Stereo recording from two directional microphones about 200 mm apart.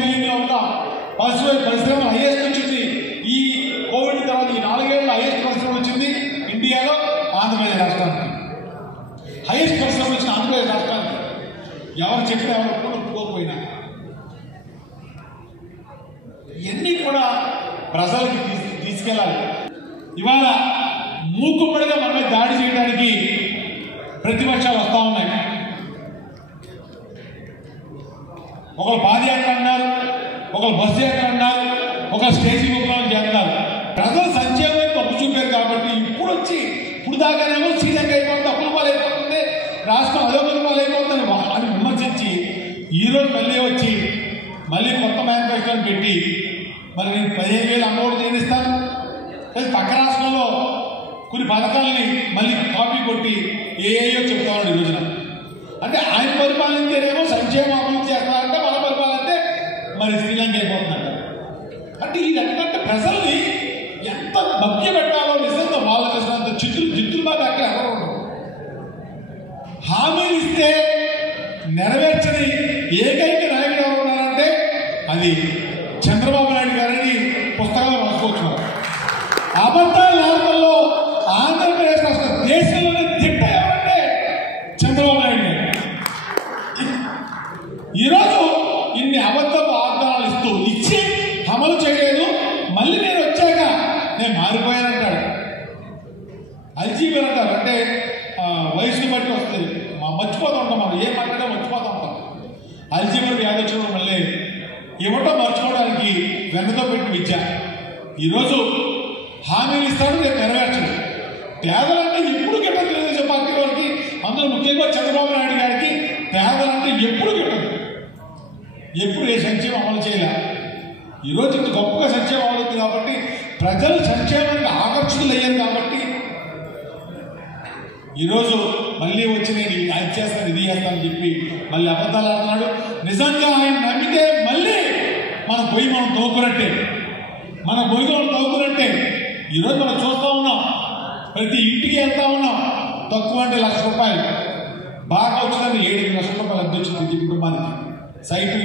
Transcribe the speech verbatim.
పరిశ్రమ హైయెస్ట్ వచ్చింది. ఈ కోవిడ్ తర్వాత ఈ నాలుగేళ్ల హైయెస్ట్ పరిశ్రమ వచ్చింది ఇండియాలో ఆంధ్రప్రదేశ్ రాష్ట్రానికి. హైయెస్ట్ పరిశ్రమ వచ్చిన ఆంధ్రప్రదేశ్ రాష్ట్రానికి ఎవరు చెప్పినా ఎవరు ఒప్పుకోకపోయినా ఇవన్నీ కూడా ప్రజలకు తీసుకెళ్ళాలి. ఇవాళ మూకుపడిగా మనమే దాడి చేయడానికి ప్రతిపక్షాలు వస్తూ ఉన్నాయి. ఒకరు పాదయాత్ర అన్నారు, ఒకరు బస్సు యాత్ర అన్నారు, ఒక స్టేజీ ప్రోగ్రాం చేస్తారు. ప్రజల సంక్షేమం తప్పు చూపారు కాబట్టి ఇప్పుడు వచ్చి ఇప్పుడు దాకానేమో సీఎంగా అయిపోతుంది, అప్పుల పాలు అయిపోతుంది, రాష్ట్రం అదోపల పాలు అయిపోతుందని అని విమర్శించి ఈరోజు మళ్ళీ వచ్చి మళ్ళీ కొత్త మ్యానుఫ్యాక్చరింగ్ పెట్టి మరి నేను పదిహేను వేలు అమౌంట్ చేయిస్తాను, పక్క రాష్ట్రంలో కొన్ని పథకాలని మళ్ళీ కాపీ కొట్టి ఏయో చెప్తాడు ఈ రోజున. అంటే ఆయన పరిపాలించేనేమో సంక్షేమం అభివృద్ధి చేస్తారంటే మన పరిపాలనంటే మరి శ్రీలంక అయిపోతుందంట. అంటే ఇదంటే ప్రజల్ని ఎంత మధ్య పెట్టాలో నిజంగా వాళ్ళకి అంత చిత్తులు జిత్తులు బాగా అక్కడ ఎవరు ఉండవు. హామీ ఇస్తే నెరవేర్చని ఏకైక నాయకుడు ఎవరు ఉన్నారంటే అది చంద్రబాబు నాయుడు గారిని పుస్తకాలు రాసుకోవచ్చు. అబద్ధాల నాటల్లో ఆంధ్రప్రదేశ్ రాష్ట్ర దేశంలోనే తిట్ట ఎవరంటే చంద్రబాబు నాయుడు గారు. ఈరోజు ఇన్ని అబద్ధపు వాగ్దానాలు ఇస్తూ ఇచ్చి అమలు చేయలేదు. మళ్ళీ నేను వచ్చాక నేను మారిపోయానంటాడు. అల్జీమర్ అంటారు, అంటే వయసుని బట్టి వస్తుంది, మర్చిపోతూ ఉంటాం మనం, ఏం మాట్లాడే మర్చిపోతూ ఉంటాం. అల్జీమర్ వ్యాధి వచ్చినప్పుడు మళ్ళీ ఇవ్వటం మర్చిపోవడానికి వెన్నతో పెట్టి విద్య. ఈరోజు హామీలు ఇస్తాడు, నేను నెరవేర్చడు. పేదలంటే ఎప్పుడు గిట్టదు తెలుగుదేశం పార్టీ వారికి, అందులో ముఖ్యంగా చంద్రబాబు నాయుడు గారికి పేదలంటే ఎప్పుడు గిట్టదు. ఎప్పుడు ఏ సంక్షేమం అమలు చేయాలి. ఈరోజు ఇంత గొప్పగా సంక్షేమం అవుతుంది కాబట్టి ప్రజలు సంక్షేమానికి ఆకర్షితులు అయ్యారు కాబట్టి ఈరోజు మళ్ళీ వచ్చి నేను అది చేస్తాను ఇది చేస్తానని చెప్పి మళ్ళీ అబద్ధాలు ఆడుతున్నాడు. నిజంగా ఆయన నమ్మితే మళ్ళీ మన పొయ్యి మనం తోకునట్టే, మన పొయ్యి మనం తోకునట్టే. ఈరోజు మనం చూస్తూ ఉన్నాం, ప్రతి ఇంటికి వెళ్తా ఉన్నాం. తక్కువ అంటే లక్ష రూపాయలు, బాగా వచ్చిందంటే ఏడు లక్షల రూపాయలు అద్దె వచ్చింది ప్రతి కుటుంబానికి. సైకిల్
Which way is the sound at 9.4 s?
30° left (ahead or behind).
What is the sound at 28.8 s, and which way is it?
A man's voice, 30° left (ahead or behind).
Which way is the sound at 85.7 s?
50° left (ahead or behind).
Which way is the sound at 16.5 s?
30° left (ahead or behind).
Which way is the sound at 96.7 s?
30° left (ahead or behind).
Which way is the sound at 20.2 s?
30° left (ahead or behind).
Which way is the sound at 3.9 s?
30° left (ahead or behind).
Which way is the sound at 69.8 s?
30° left (ahead or behind).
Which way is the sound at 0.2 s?
30° left (ahead or behind).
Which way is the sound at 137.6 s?
30° left (ahead or behind).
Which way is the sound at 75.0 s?
30° left (ahead or behind).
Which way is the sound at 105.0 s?
35° left (ahead or behind).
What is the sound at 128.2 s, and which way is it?
A man's voice, 30° left (ahead or behind).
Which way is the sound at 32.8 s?
30° left (ahead or behind).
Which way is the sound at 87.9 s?
30° left (ahead or behind).